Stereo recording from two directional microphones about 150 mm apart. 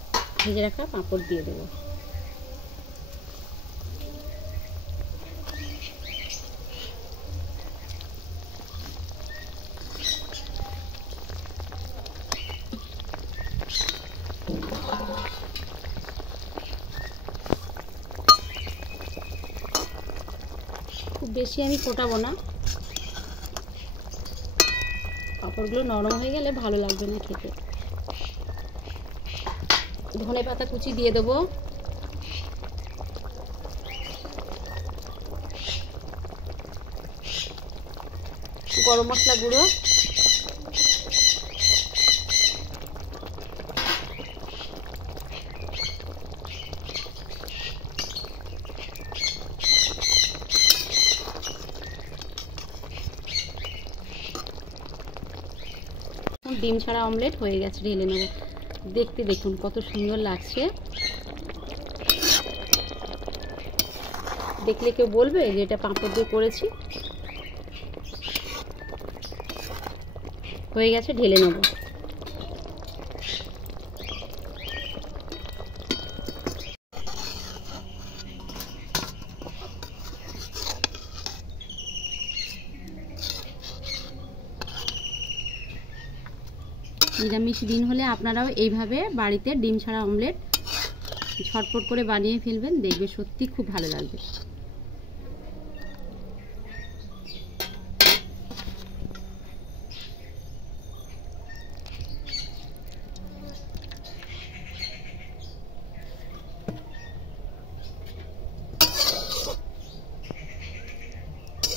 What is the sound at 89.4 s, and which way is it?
Speech, 30° right (ahead or behind).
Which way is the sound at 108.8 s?
25° left (ahead or behind).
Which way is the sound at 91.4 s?
25° right (ahead or behind).